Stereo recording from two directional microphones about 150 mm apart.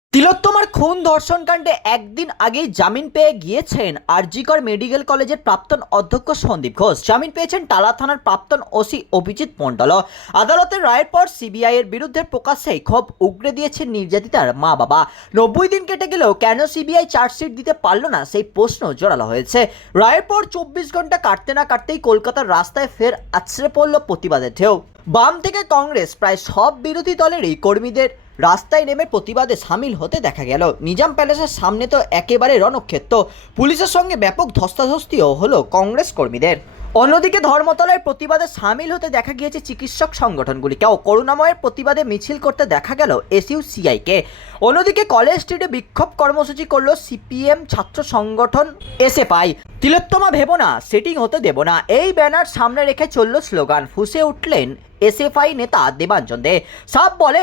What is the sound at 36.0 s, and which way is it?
Speech, 15° left (ahead or behind).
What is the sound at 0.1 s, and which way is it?
Speech, 45° left (ahead or behind).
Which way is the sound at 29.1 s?
40° left (ahead or behind).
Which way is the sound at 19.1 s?
35° left (ahead or behind).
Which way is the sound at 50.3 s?
35° left (ahead or behind).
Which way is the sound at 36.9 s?
40° left (ahead or behind).